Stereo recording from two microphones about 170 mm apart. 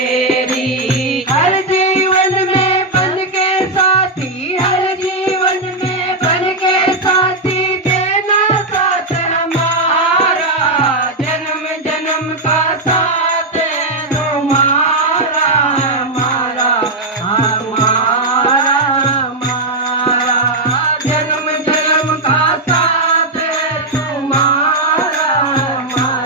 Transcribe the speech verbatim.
तेरी हर जीवन में बन के साथी, हर जीवन में बन के साथी देना साथ हमारा, जन्म जन्म का साथ तुम्हारा हमारा हमारा हमारा, जन्म जन्म का साथ तुम्हारा हमारा।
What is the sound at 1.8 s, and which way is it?
Music, 35° left (ahead or behind).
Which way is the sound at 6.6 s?
30° left (ahead or behind).